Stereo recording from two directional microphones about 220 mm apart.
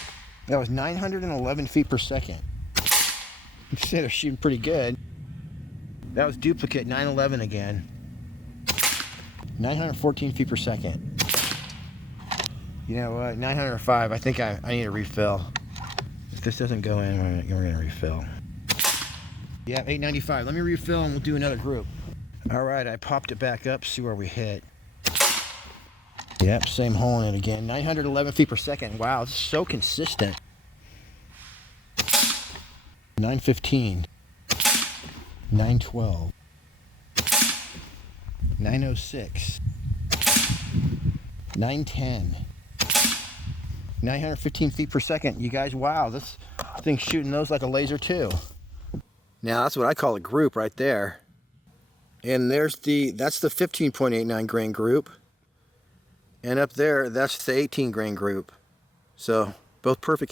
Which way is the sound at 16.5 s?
35° left (ahead or behind).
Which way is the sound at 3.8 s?
35° left (ahead or behind).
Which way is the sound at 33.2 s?
30° left (ahead or behind).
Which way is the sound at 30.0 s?
30° left (ahead or behind).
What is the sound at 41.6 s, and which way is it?
Speech, 25° left (ahead or behind).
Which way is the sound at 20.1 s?
50° left (ahead or behind).